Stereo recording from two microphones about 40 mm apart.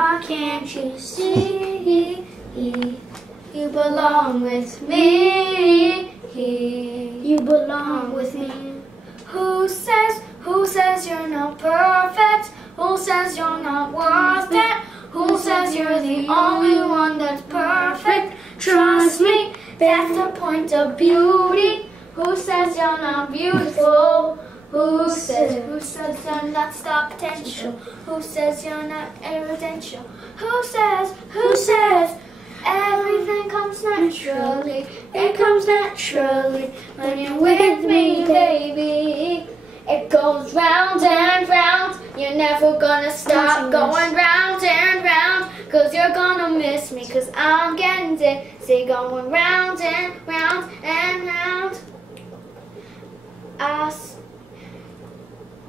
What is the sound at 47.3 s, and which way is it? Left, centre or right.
Child singing, centre.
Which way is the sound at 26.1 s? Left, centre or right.
Left.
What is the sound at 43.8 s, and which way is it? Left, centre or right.
Speech, centre.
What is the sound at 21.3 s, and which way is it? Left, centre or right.
A woman's voice, left.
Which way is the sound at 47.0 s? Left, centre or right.
Centre.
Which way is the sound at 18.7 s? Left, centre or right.
Centre.